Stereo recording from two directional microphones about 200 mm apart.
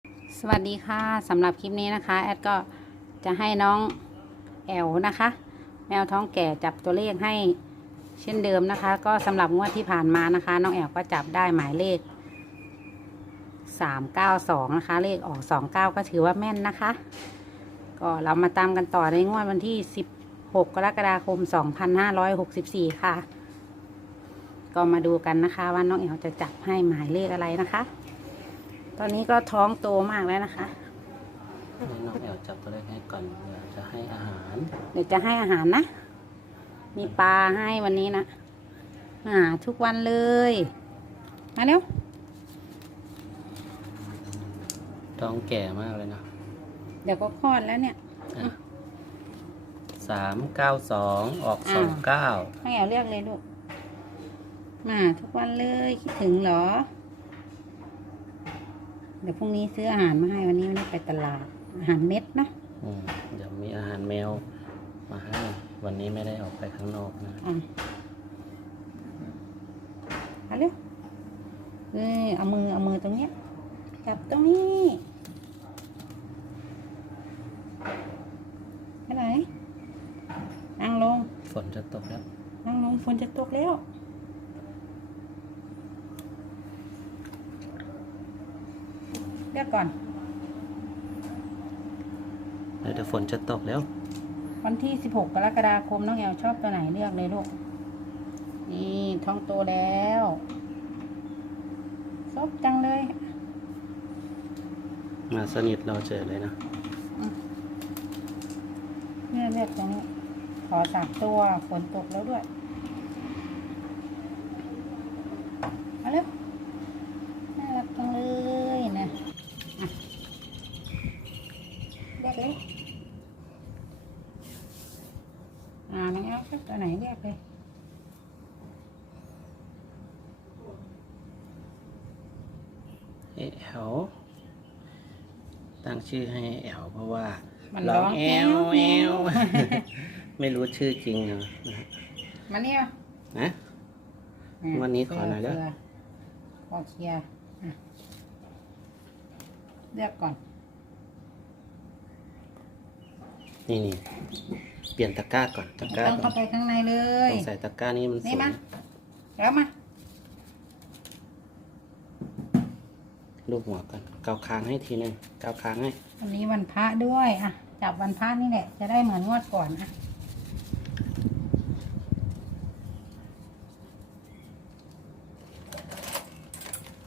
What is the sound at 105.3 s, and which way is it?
Speech, 5° right (ahead or behind).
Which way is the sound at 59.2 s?
35° right (ahead or behind).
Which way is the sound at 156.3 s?
45° right (ahead or behind).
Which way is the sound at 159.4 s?
45° right (ahead or behind).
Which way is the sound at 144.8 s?
5° right (ahead or behind).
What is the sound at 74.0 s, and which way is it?
Speech, 45° right (ahead or behind).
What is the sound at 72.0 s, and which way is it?
Speech, 45° right (ahead or behind).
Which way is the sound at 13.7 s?
5° right (ahead or behind).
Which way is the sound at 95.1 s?
40° right (ahead or behind).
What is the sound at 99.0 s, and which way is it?
Speech, 25° right (ahead or behind).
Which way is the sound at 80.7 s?
40° right (ahead or behind).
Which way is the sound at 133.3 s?
5° right (ahead or behind).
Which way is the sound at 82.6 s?
40° right (ahead or behind).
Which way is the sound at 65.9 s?
Centre (ahead or behind).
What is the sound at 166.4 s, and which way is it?
Speech, 50° right (ahead or behind).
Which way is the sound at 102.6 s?
30° right (ahead or behind).